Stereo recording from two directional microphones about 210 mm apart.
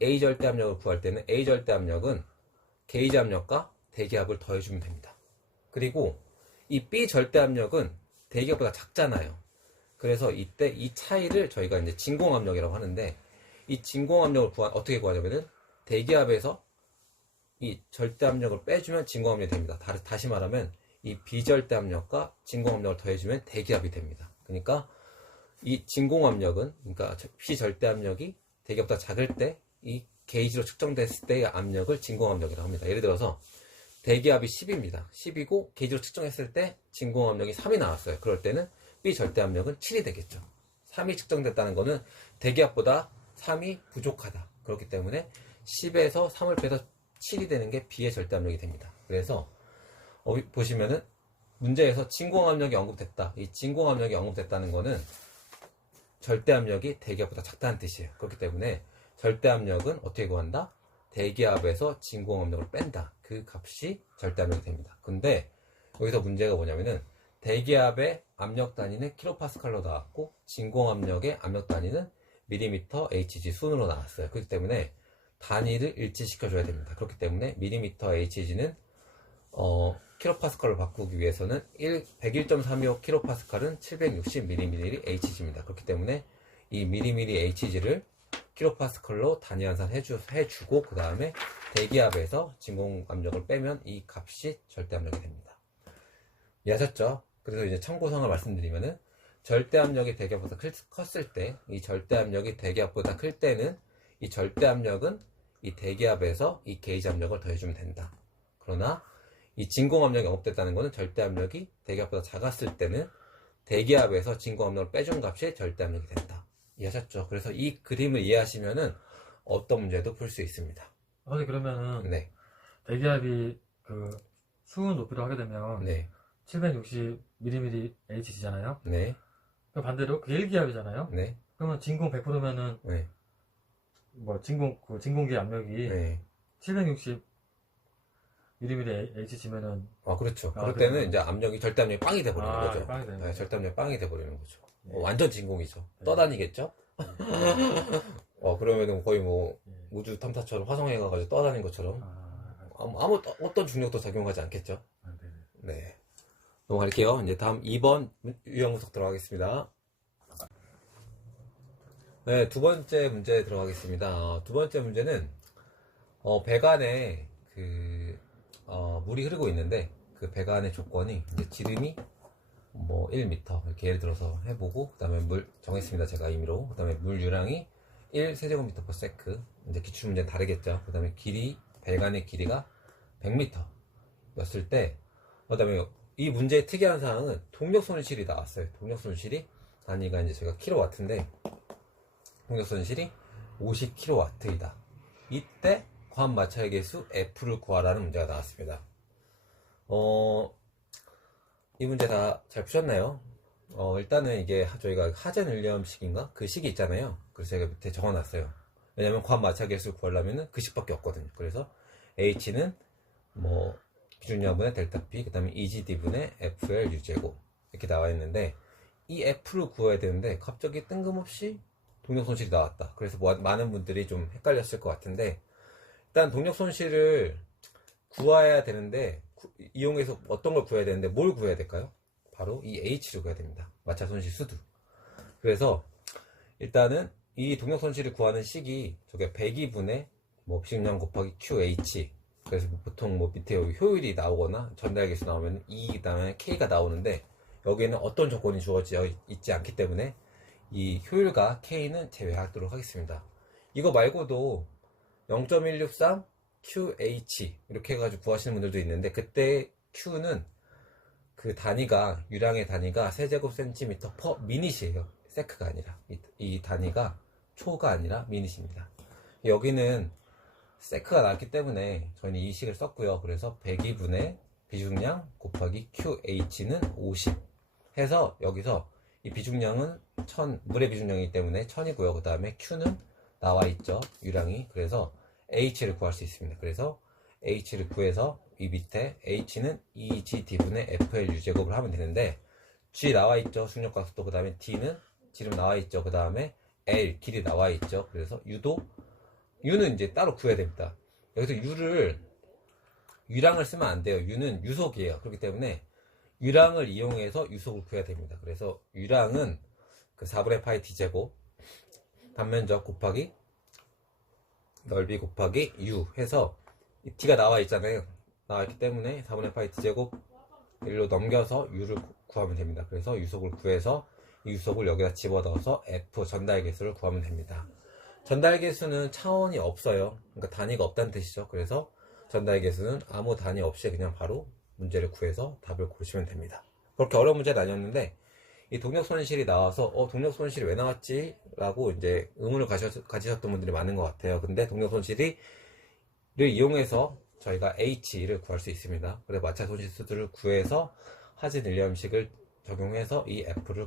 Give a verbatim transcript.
A 절대압력을 구할 때는 A 절대압력은 게이지 압력과 대기압을 더해주면 됩니다. 그리고 이 B 절대압력은 대기압보다 작잖아요. 그래서 이때 이 차이를 저희가 이제 진공압력이라고 하는데, 이 진공압력을 구하, 어떻게 구하냐면은 대기압에서 이 절대압력을 빼주면 진공압력이 됩니다. 다시 말하면 이 비절대압력과 진공압력을 더해주면 대기압이 됩니다. 그러니까 이 진공압력은, 그러니까 비절대압력이 대기압보다 작을 때 이 게이지로 측정됐을 때의 압력을 진공압력이라고 합니다. 예를 들어서 대기압이 십입니다. 십이고 게이지로 측정했을 때 진공압력이 삼이 나왔어요. 그럴 때는 비절대압력은 칠이 되겠죠. 삼이 측정됐다는 거는 대기압보다 삼이 부족하다. 그렇기 때문에 십에서 삼을 빼서 칠이 되는 게 B의 절대압력이 됩니다. 그래서 어, 보시면은 문제에서 진공압력이 언급됐다. 이 진공압력이 언급됐다는 거는 절대압력이 대기압보다 작다는 뜻이에요. 그렇기 때문에 절대압력은 어떻게 구한다? 대기압에서 진공압력을 뺀다. 그 값이 절대압력이 됩니다. 근데 여기서 문제가 뭐냐면은 대기압의 압력 단위는 킬로파스칼로 나왔고 진공압력의 압력 단위는 밀리미터 에이치지 순으로 나왔어요. 그렇기 때문에 단위를 일치시켜줘야 됩니다. 그렇기 때문에 밀리미터 에이치지는 어, 킬로파스칼로 바꾸기 위해서는 백일 점 삼이오 킬로파스칼은 칠백육십 밀리미터 에이치지입니다. 그렇기 때문에 이 밀리미터 에이치지를 킬로파스칼로 단위 환산해주, 해주고 그 다음에 대기압에서 진공압력을 빼면 이 값이 절대압력이 됩니다. 이해하셨죠? 그래서 이제 참고사항을 말씀드리면은 절대압력이 대기압보다 컸을 때, 이 절대압력이 대기압보다 클 때는 이 절대압력은 이 대기압에서 이 게이지 압력을 더해주면 된다. 그러나 이 진공압력이 언급됐다는 것은 절대압력이 대기압보다 작았을 때는 대기압에서 진공압력을 빼준 값이 절대압력이 된다. 이해하셨죠? 그래서 이 그림을 이해하시면은 어떤 문제도 풀 수 있습니다. 아버지, 그러면은 네. 대기압이 그 수은 높이로 하게 되면 네. 칠백육십 밀리미터 에이치지잖아요. 네. 그 반대로 그 일기압이잖아요. 네. 그러면 진공 백 퍼센트면은 네. 뭐 진공 그 진공기 압력이 네. 칠백육십 밀리미터 에이치지면은 아 그렇죠. 아, 그럴 때는 그렇구나. 이제 압력이 절대압력이 빵이 돼 버리는 아, 거죠. 빵이 네, 절대압력이 빵이 돼 버리는 거죠. 네. 어, 완전 진공이죠. 네. 떠다니겠죠. 어 그러면은 거의 뭐 네. 우주 탐사처럼 화성에 가가지고 떠다니는 것처럼 아, 아무, 아무 어떤 중력도 작용하지 않겠죠. 아, 네. 넘어갈게요. 이제 다음 이 번 유형 분석 들어가겠습니다. 네, 두 번째 문제 들어가겠습니다. 두 번째 문제는 어, 배관에 그 어, 물이 흐르고 있는데 그 배관의 조건이 이제 지름이 뭐 일 미터 이렇게 예를 들어서 해보고 그 다음에 물 정했습니다. 제가 임의로. 그 다음에 물 유량이 일 세제곱미터 퍼 세크. 이제 기출문제는 다르겠죠. 그 다음에 길이 배관의 길이가 백 미터 였을 때 그 다음에 이 문제의 특이한 사항은 동력 손실이 나왔어요. 동력 손실이 단위가 이제 제가 킬로와트인데 공력선실이 오십 킬로와트이다. 이때 과압 마찰 계수 F를 구하라는 문제가 나왔습니다. 어, 이 문제 다 잘 푸셨나요? 어, 일단은 이게 저희가 하젠윌리엄식인가? 그 식이 있잖아요. 그래서 제가 밑에 적어놨어요. 왜냐면 과압 마찰 계수 구하려면 그 식밖에 없거든요. 그래서 H는 뭐 기준량분의 델타 P, 그 다음에 이지디분의 에프엘 유제곱 이렇게 나와 있는데, 이 F를 구해야 되는데 갑자기 뜬금없이 동력손실이 나왔다. 그래서 뭐 많은 분들이 좀 헷갈렸을 것 같은데, 일단 동력손실을 구해야 되는데 구, 이용해서 어떤 걸 구해야 되는데 뭘 구해야 될까요? 바로 이 H를 구해야 됩니다. 마찰손실 수두. 그래서 일단은 이 동력손실을 구하는 식이 저게 백이분의 뭐 비중량 곱하기 큐에이치, 그래서 보통 뭐 밑에 여기 효율이 나오거나 전달계수 나오면 E 그 다음에 K가 나오는데, 여기에는 어떤 조건이 주어져 있지 않기 때문에 이 효율과 K는 제외하도록 하겠습니다. 이거 말고도 영 점 일육삼 큐에이치 이렇게 해가지고 구하시는 분들도 있는데, 그때 Q는 그 단위가, 유량의 단위가 세제곱 센티미터 퍼 미닛이에요. 세크가 아니라 이, 이 단위가 초가 아니라 미닛입니다. 여기는 세크가 나왔기 때문에 저희는 이 식을 썼고요. 그래서 백이분의 비중량 곱하기 큐에이치는 오십 해서, 여기서 이 비중량은 천, 물의 비중량이기 때문에 천이고요. 그 다음에 Q는 나와 있죠, 유량이. 그래서 H를 구할 수 있습니다. 그래서 H를 구해서 이 밑에 H는 이지디분의 에프엘 유제곱을 하면 되는데, G 나와 있죠, 중력각속도. 그 다음에 D는 지름 나와 있죠. 그 다음에 L 길이 나와 있죠. 그래서 U도, U는 이제 따로 구해야 됩니다. 여기서 U를, 유량을 쓰면 안 돼요. U는 유속이에요. 그렇기 때문에 유량을 이용해서 유속을 구해야 됩니다. 그래서 유량은 그 사분의 파이 D제곱 단면적 곱하기 넓이 곱하기 U 해서, 이 D가 나와 있잖아요. 나와 있기 때문에 사분의 파이 D제곱 일로 넘겨서 U를 구하면 됩니다. 그래서 유속을 구해서 이 유속을 여기다 집어넣어서 F 전달계수를 구하면 됩니다. 전달계수는 차원이 없어요. 그러니까 단위가 없다는 뜻이죠. 그래서 전달계수는 아무 단위 없이 그냥 바로 문제를 구해서 답을 고르시면 됩니다. 그렇게 어려운 문제는 아니었는데, 이 동력손실이 나와서 어 동력손실이 왜 나왔지? 라고 이제 의문을 가지셨, 가지셨던 분들이 많은 것 같아요. 근데 동력손실을 이용해서 저희가 H를 구할 수 있습니다. 그래서 마찰손실 수두를 구해서 하젠윌리엄식을 적용해서 이 F를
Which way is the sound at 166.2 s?
45° left (ahead or behind).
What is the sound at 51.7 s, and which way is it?
Speech, 50° left (ahead or behind).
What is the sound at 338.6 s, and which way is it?
Speech, 45° left (ahead or behind).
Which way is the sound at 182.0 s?
50° left (ahead or behind).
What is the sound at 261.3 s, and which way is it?
Speech, 40° left (ahead or behind).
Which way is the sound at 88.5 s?
45° left (ahead or behind).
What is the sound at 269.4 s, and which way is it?
Speech, 45° left (ahead or behind).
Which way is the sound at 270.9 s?
50° left (ahead or behind).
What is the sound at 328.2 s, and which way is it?
Speech, 35° left (ahead or behind).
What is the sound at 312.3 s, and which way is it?
Speech, 50° left (ahead or behind).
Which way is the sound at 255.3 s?
40° left (ahead or behind).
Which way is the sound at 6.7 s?
45° left (ahead or behind).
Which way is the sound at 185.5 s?
50° left (ahead or behind).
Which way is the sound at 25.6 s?
45° left (ahead or behind).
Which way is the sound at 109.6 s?
45° left (ahead or behind).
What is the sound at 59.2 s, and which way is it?
Speech, 50° left (ahead or behind).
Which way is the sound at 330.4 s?
40° left (ahead or behind).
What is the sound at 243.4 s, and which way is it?
Speech, 50° left (ahead or behind).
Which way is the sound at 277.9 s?
50° left (ahead or behind).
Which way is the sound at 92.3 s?
50° left (ahead or behind).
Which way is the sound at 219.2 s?
50° left (ahead or behind).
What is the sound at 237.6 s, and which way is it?
Speech, 50° left (ahead or behind).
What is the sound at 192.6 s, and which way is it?
Speech, 50° left (ahead or behind).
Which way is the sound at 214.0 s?
50° left (ahead or behind).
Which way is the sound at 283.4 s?
50° left (ahead or behind).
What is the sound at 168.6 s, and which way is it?
Speech, 50° left (ahead or behind).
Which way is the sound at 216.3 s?
50° left (ahead or behind).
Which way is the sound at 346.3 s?
50° left (ahead or behind).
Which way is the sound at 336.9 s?
35° left (ahead or behind).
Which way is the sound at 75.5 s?
45° left (ahead or behind).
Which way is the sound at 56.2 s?
50° left (ahead or behind).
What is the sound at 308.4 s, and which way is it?
Speech, 45° left (ahead or behind).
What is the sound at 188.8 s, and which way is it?
Speech, 50° left (ahead or behind).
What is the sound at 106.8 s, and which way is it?
Speech, 50° left (ahead or behind).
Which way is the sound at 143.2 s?
45° left (ahead or behind).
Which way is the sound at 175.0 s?
50° left (ahead or behind).